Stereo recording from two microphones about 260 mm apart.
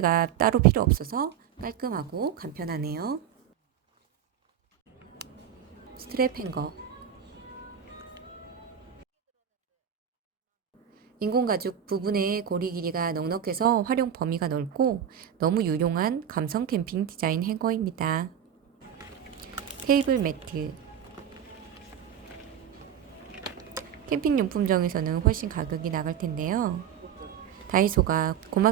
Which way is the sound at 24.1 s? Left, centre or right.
Right.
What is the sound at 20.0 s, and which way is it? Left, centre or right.
Speech, right.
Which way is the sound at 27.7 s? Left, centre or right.
Right.